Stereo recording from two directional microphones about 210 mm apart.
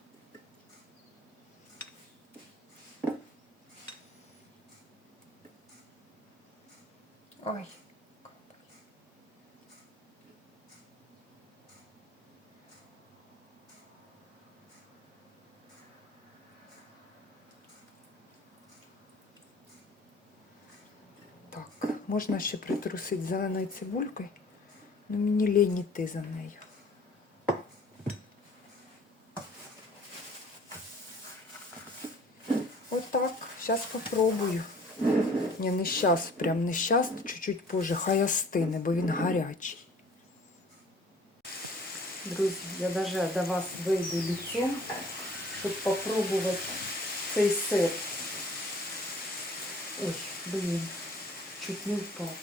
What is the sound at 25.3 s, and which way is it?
Speech, 40° left (ahead or behind).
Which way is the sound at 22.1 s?
40° left (ahead or behind).